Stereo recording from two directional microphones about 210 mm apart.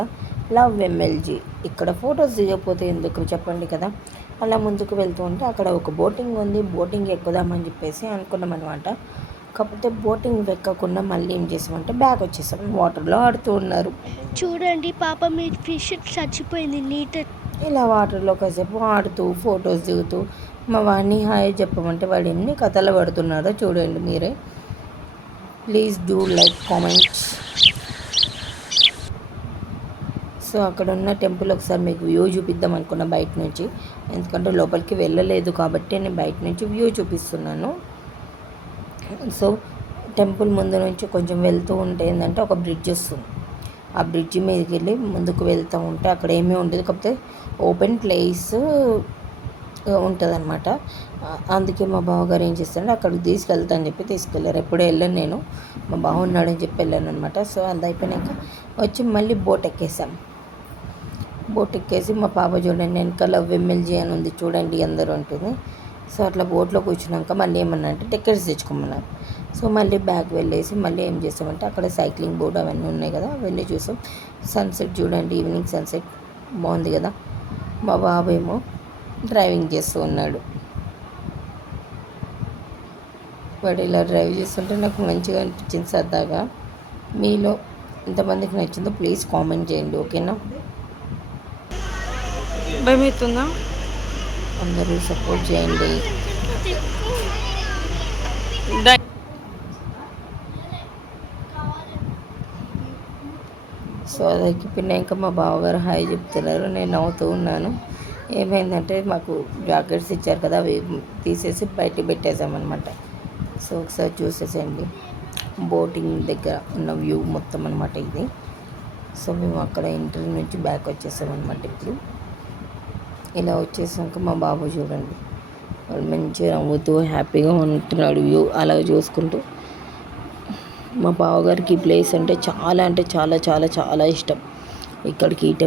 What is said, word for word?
Love ఎంఎల్జీ. ఇక్కడ photos దిగకపోతే ఎందుకు చెప్పండి కదా. అలా ముందుకు వెళ్తూ ఉంటే అక్కడ ఒక బోటింగ్ ఉంది, బోటింగ్ ఎక్కుదామని చెప్పేసి అనుకున్నాం అనమాట. కాకపోతే బోటింగ్ ఎక్కకుండా మళ్ళీ ఏం చేసామంటే బ్యాక్ వచ్చేసాం. వాటర్లో ఆడుతూ ఉన్నారు. చూడండి పాప మీ ఫిష్ చచ్చిపోయింది నీట్. ఇలా వాటర్లో కాసేపు ఆడుతూ ఫొటోస్ దిగుతూ మా వాడిని హాయ్ చెప్పమంటే వాడు ఎన్ని కథలు పడుతున్నాడో చూడండి మీరే. Please do like comments. So అక్కడ ఉన్న టెంపుల్ ఒకసారి మీకు వ్యూ చూపిద్దాం అనుకున్న బయట నుంచి, ఎందుకంటే లోపలికి వెళ్ళలేదు కాబట్టి నేను బయట నుంచి వ్యూ చూపిస్తున్నాను. సో టెంపుల్ ముందు నుంచి కొంచెం వెళ్తూ ఉంటే ఏంటంటే ఒక బ్రిడ్జ్ వస్తుంది. ఆ బ్రిడ్జ్ మీదకి వెళ్ళి ముందుకు వెళ్తూ ఉంటే అక్కడ ఏమీ ఉండదు, కాకపోతే ఓపెన్ ప్లేస్ ఉంటుంది అనమాట. అందుకే మా బావగారు ఏం చేస్తారంటే అక్కడికి తీసుకెళ్తా అని చెప్పి తీసుకెళ్ళారు. ఎప్పుడూ వెళ్ళాను నేను, మా బావ ఉన్నాడని చెప్పి వెళ్ళాను అనమాట. సో అది అయిపోయాక వచ్చి మళ్ళీ బోట్ ఎక్కేసాం. బోట్ ఎక్కేసి మా పాప చూడండి వెనక లవ్ ఎంఎల్జీ అని ఉంది చూడండి అందరూ ఉంటుంది. సో అట్లా బోట్లో కూర్చున్నాక మళ్ళీ ఏమన్నా అంటే టికెట్స్ తెచ్చుకోమన్నారు. సో మళ్ళీ బ్యాక్ వెళ్ళేసి మళ్ళీ ఏం చేసామంటే అక్కడ సైక్లింగ్ బోర్డ్ అవన్నీ ఉన్నాయి కదా, అవన్నీ చూసాం. సన్సెట్ చూడండి, ఈవినింగ్ సన్సెట్ బాగుంది కదా. మా బాబు ఏమో డ్రైవింగ్ చేస్తూ ఉన్నాడు. వాడు ఇలా డ్రైవ్ చేస్తుంటే నాకు మంచిగా అనిపించింది సరదాగా. మీలో ఎంతమందికి నచ్చిందో ప్లీజ్ కామెంట్ చేయండి, ఓకేనా. భయమవుతుందా? అందరూ సపోర్ట్ చేయండి. సో అదకి పిన్నాక మా బావగారు హాయ్ చెప్తున్నారు, నేను నవ్వుతూ ఉన్నాను. ఏమైందంటే మాకు జాకెట్స్ ఇచ్చారు కదా, అవి తీసేసి బయటికి పెట్టేసామన్నమాట. సో ఒకసారి చూసేసేయండి బోటింగ్ దగ్గర ఉన్న వ్యూ మొత్తం అనమాట ఇది. సో మేము అక్కడ ఎంట్రీ నుంచి బ్యాక్ వచ్చేసామన్నమాట. ఇప్పుడు ఇలా వచ్చేసాక మా బాబు చూడండి వాళ్ళు మంచిగా నవ్వుతూ హ్యాపీగా ఉంటున్నాడు వ్యూ అలా చూసుకుంటూ. మా బావగారికి ఈ ప్లేస్ అంటే చాలా అంటే చాలా చాలా చాలా ఇష్టం. ఇక్కడికి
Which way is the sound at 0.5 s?
10° right (ahead or behind).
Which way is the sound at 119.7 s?
15° right (ahead or behind).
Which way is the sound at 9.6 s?
10° right (ahead or behind).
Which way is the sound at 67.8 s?
15° right (ahead or behind).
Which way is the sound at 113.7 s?
10° right (ahead or behind).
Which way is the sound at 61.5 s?
15° right (ahead or behind).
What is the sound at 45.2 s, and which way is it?
Speech, 15° right (ahead or behind).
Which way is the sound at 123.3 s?
15° right (ahead or behind).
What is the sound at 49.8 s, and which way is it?
Speech, 15° right (ahead or behind).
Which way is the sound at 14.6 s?
5° left (ahead or behind).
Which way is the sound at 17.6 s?
15° right (ahead or behind).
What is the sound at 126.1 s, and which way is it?
Speech, 10° right (ahead or behind).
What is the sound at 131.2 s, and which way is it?
Speech, 5° right (ahead or behind).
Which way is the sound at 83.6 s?
15° right (ahead or behind).